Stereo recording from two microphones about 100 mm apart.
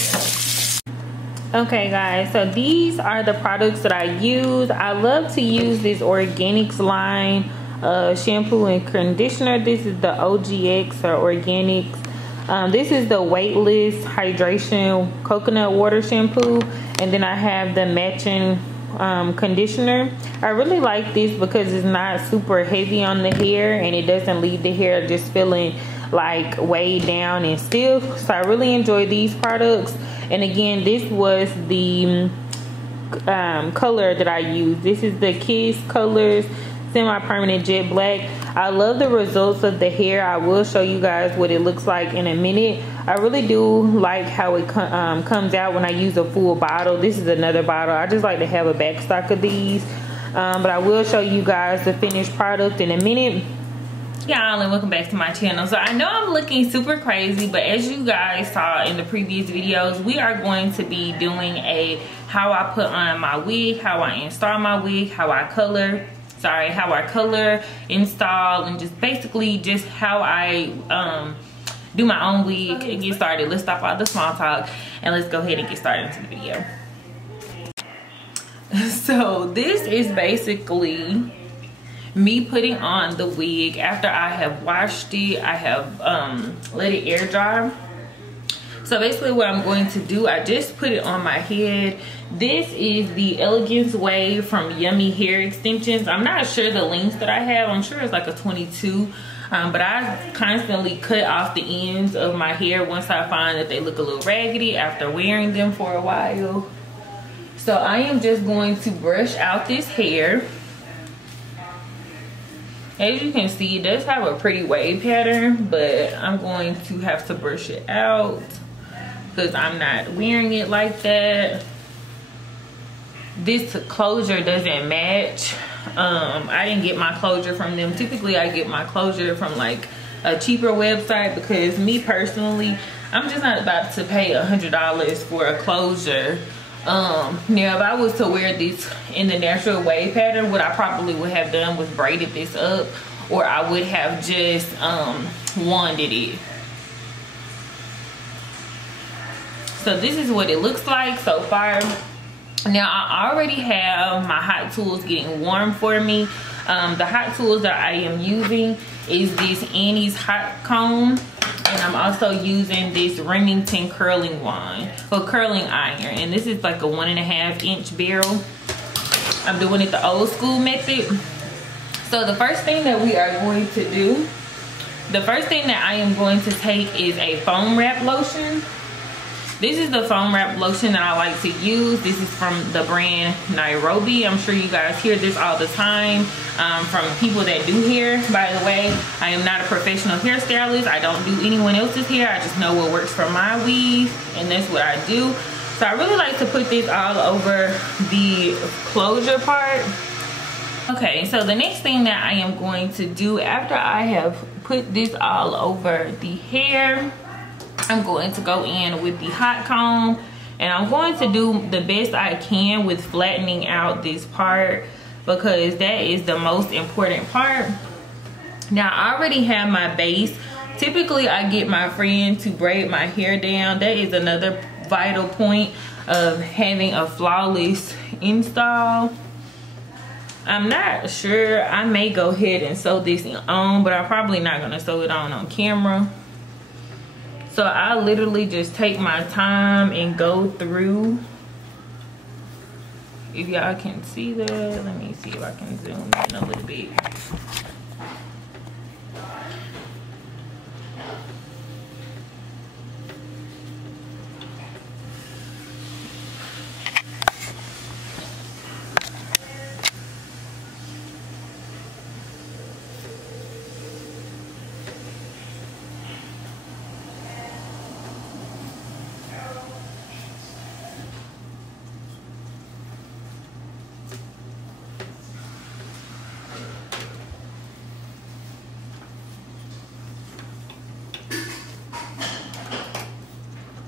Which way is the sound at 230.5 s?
Centre (ahead or behind).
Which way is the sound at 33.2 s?
15° left (ahead or behind).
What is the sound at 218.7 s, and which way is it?
A woman's voice, centre (ahead or behind).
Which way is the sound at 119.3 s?
Centre (ahead or behind).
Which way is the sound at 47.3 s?
20° left (ahead or behind).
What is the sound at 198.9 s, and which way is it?
A woman's voice, 5° right (ahead or behind).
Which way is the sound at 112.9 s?
10° right (ahead or behind).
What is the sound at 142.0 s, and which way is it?
Speech, 5° right (ahead or behind).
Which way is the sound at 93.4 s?
10° left (ahead or behind).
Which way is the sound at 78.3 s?
Centre (ahead or behind).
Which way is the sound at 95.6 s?
5° left (ahead or behind).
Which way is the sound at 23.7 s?
15° left (ahead or behind).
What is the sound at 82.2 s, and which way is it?
Speech, centre (ahead or behind).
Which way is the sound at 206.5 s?
10° right (ahead or behind).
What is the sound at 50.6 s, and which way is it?
Speech, 20° left (ahead or behind).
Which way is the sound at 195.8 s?
Centre (ahead or behind).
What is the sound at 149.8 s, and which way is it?
Speech, 5° left (ahead or behind).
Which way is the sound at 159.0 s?
5° right (ahead or behind).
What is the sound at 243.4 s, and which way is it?
Speech, 5° right (ahead or behind).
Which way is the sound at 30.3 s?
15° left (ahead or behind).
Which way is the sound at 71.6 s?
Centre (ahead or behind).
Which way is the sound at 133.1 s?
Centre (ahead or behind).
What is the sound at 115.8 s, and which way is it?
Speech, 5° right (ahead or behind).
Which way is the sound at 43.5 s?
10° left (ahead or behind).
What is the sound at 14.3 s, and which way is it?
A woman's voice, 10° left (ahead or behind).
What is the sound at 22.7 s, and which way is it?
A woman's voice, 15° left (ahead or behind).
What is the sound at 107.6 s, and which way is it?
Speech, 5° right (ahead or behind).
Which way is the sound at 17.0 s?
20° left (ahead or behind).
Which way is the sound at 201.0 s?
Centre (ahead or behind).